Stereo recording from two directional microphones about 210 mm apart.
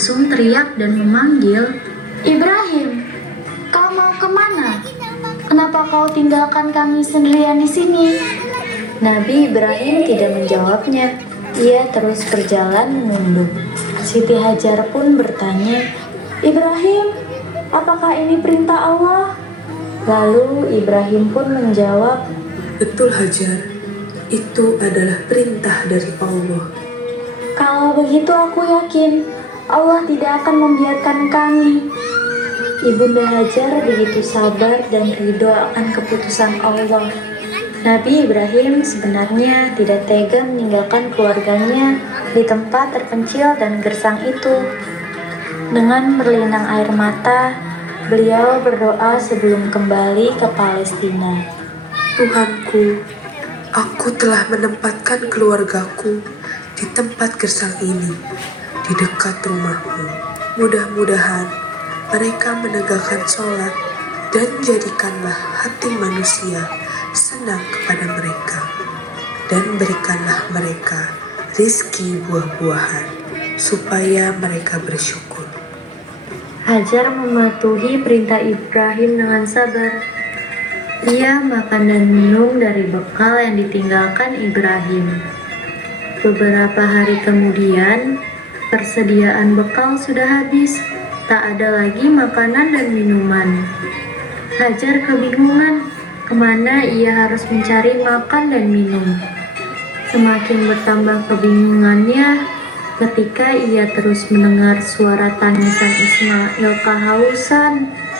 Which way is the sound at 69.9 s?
20° left (ahead or behind).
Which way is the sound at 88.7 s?
55° left (ahead or behind).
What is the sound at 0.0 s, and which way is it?
A woman's voice, 50° left (ahead or behind).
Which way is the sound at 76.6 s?
20° left (ahead or behind).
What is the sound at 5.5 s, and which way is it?
A woman's voice, 35° left (ahead or behind).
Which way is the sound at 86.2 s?
55° left (ahead or behind).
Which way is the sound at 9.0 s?
35° left (ahead or behind).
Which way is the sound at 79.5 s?
45° left (ahead or behind).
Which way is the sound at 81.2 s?
55° left (ahead or behind).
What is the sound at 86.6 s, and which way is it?
Speech, 55° left (ahead or behind).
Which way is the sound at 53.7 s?
15° left (ahead or behind).